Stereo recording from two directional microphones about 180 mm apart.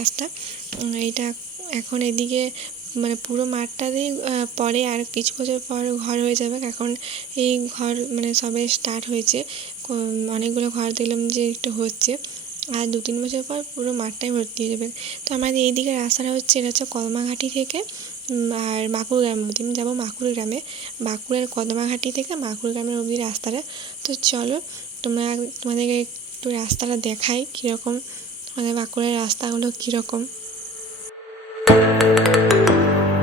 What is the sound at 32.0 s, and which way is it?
Music, centre (ahead or behind).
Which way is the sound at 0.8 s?
40° right (ahead or behind).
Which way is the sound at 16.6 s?
30° right (ahead or behind).